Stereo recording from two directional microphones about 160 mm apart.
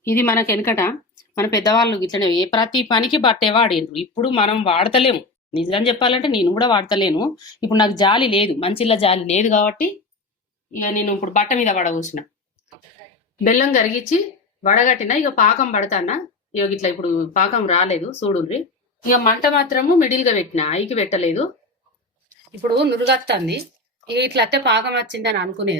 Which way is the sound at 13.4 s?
50° left (ahead or behind).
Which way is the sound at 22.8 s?
90° right.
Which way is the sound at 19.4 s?
55° left (ahead or behind).